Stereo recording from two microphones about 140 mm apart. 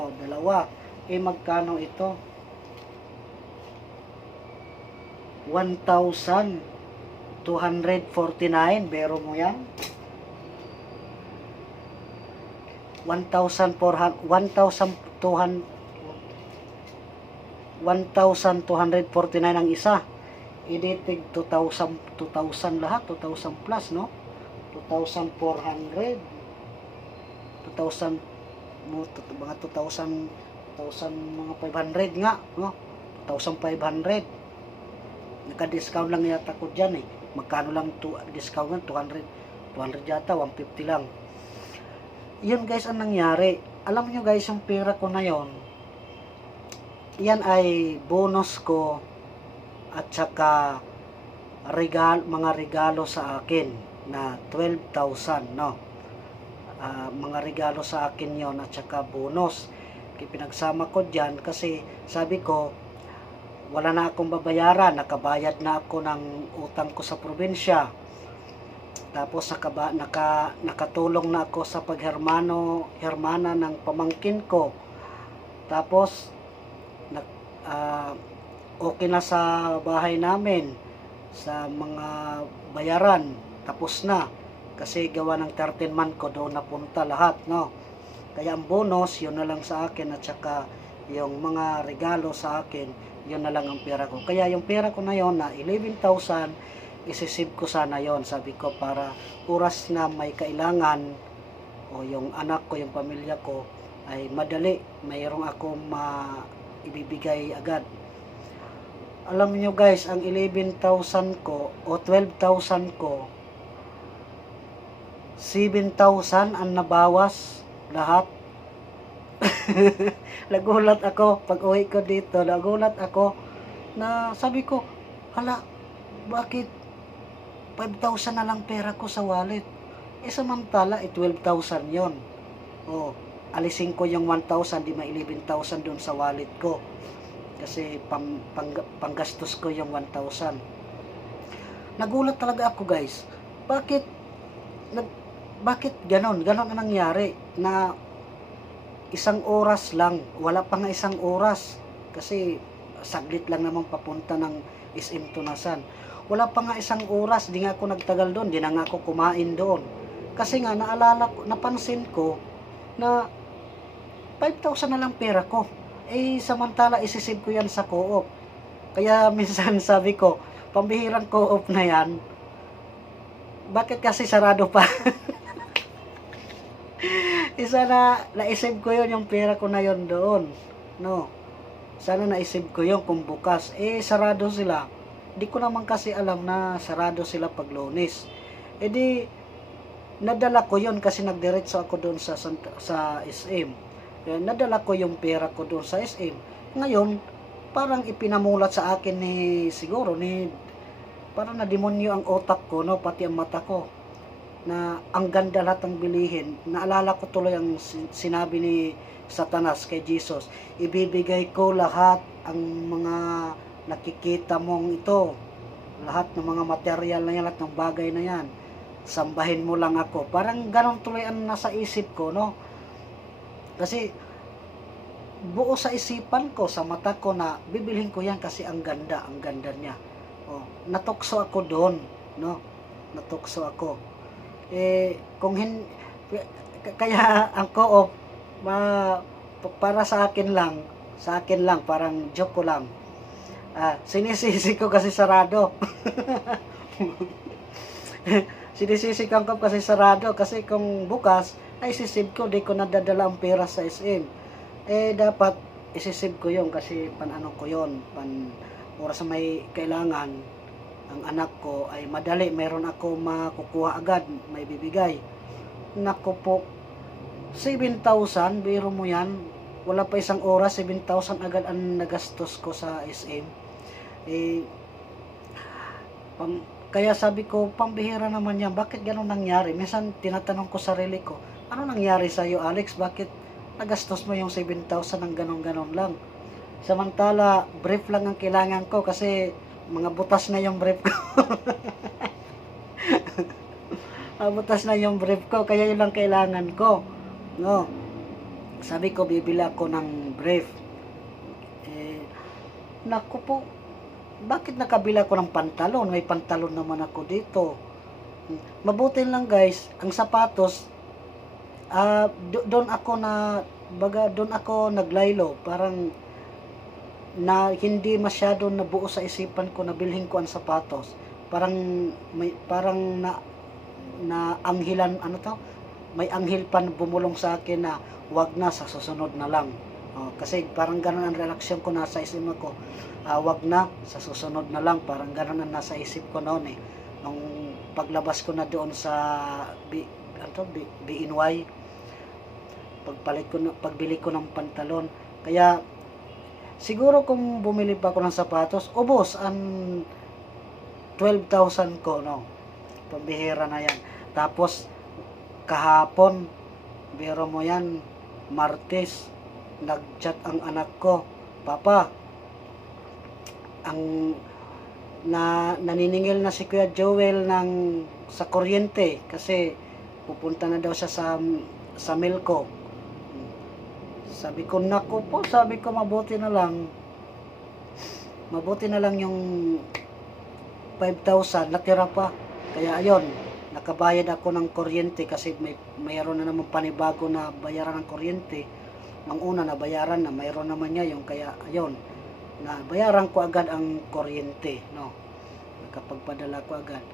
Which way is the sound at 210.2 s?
20° left (ahead or behind).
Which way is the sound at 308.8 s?
20° left (ahead or behind).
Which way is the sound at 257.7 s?
20° left (ahead or behind).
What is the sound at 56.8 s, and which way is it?
Speech, 15° left (ahead or behind).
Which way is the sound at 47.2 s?
15° left (ahead or behind).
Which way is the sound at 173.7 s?
15° left (ahead or behind).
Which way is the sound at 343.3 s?
15° left (ahead or behind).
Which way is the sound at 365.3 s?
15° left (ahead or behind).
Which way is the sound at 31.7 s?
10° left (ahead or behind).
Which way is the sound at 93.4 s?
10° left (ahead or behind).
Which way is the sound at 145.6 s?
15° left (ahead or behind).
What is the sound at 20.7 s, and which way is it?
Speech, 20° left (ahead or behind).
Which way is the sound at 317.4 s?
15° left (ahead or behind).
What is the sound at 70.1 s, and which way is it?
Speech, 15° left (ahead or behind).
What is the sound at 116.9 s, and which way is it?
Speech, 15° left (ahead or behind).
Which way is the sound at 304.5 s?
15° left (ahead or behind).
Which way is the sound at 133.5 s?
20° left (ahead or behind).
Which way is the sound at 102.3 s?
15° left (ahead or behind).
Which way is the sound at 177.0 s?
15° left (ahead or behind).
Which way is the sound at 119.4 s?
15° left (ahead or behind).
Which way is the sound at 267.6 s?
15° left (ahead or behind).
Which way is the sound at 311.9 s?
15° left (ahead or behind).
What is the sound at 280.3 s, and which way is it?
Speech, 15° left (ahead or behind).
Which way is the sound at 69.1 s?
15° left (ahead or behind).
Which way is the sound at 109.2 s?
15° left (ahead or behind).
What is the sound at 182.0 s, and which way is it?
Speech, 15° left (ahead or behind).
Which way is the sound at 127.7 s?
15° left (ahead or behind).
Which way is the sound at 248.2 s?
10° left (ahead or behind).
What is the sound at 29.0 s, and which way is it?
Speech, 20° left (ahead or behind).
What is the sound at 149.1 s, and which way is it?
A woman's voice, 15° left (ahead or behind).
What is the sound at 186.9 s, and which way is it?
Speech, 15° left (ahead or behind).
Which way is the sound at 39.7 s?
Centre (ahead or behind).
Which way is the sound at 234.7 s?
15° left (ahead or behind).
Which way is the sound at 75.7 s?
10° left (ahead or behind).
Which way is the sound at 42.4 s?
20° left (ahead or behind).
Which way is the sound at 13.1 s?
10° left (ahead or behind).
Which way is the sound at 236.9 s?
15° left (ahead or behind).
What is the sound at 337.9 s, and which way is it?
A woman's voice, 15° left (ahead or behind).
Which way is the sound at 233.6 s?
20° left (ahead or behind).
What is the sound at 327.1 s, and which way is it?
A woman's voice, 15° left (ahead or behind).